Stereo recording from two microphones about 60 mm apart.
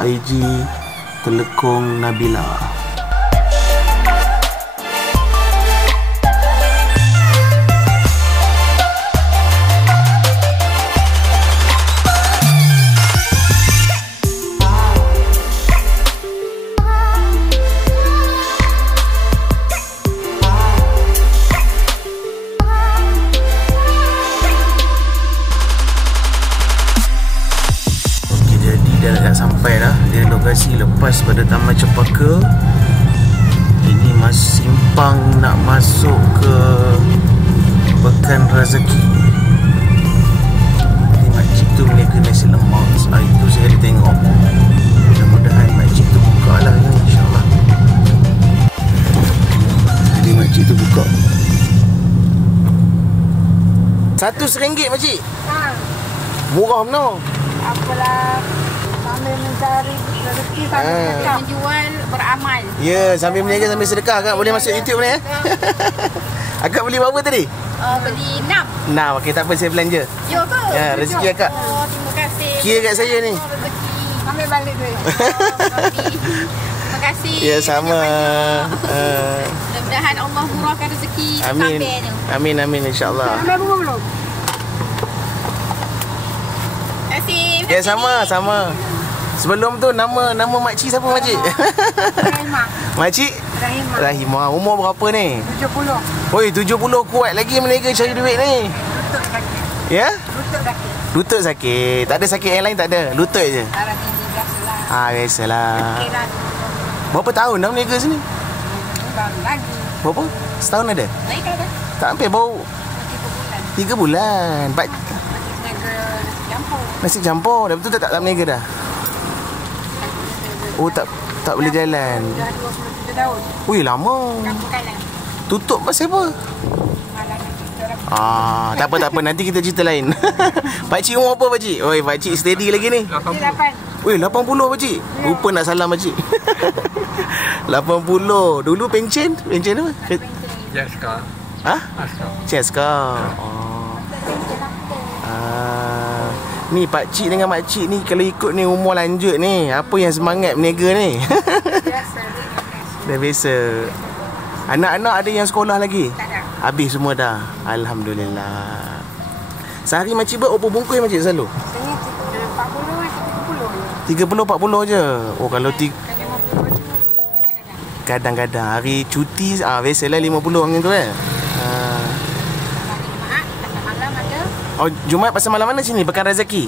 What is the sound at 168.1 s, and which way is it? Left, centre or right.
Speech, centre.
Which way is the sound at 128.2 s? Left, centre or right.
Centre.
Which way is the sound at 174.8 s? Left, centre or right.
Centre.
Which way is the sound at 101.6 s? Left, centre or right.
Centre.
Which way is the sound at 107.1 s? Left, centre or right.
Centre.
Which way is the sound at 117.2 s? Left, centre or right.
Left.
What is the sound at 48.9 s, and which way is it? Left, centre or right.
Music, centre.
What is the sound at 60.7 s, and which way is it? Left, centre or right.
Speech, centre.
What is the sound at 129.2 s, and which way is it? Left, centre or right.
Speech, left.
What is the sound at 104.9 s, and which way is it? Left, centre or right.
A man's voice, left.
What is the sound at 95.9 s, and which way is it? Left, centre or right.
Speech, centre.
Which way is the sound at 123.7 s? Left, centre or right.
Left.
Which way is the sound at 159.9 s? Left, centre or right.
Left.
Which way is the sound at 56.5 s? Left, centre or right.
Centre.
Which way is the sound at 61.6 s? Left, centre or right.
Right.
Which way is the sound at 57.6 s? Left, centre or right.
Centre.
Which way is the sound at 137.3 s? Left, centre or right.
Right.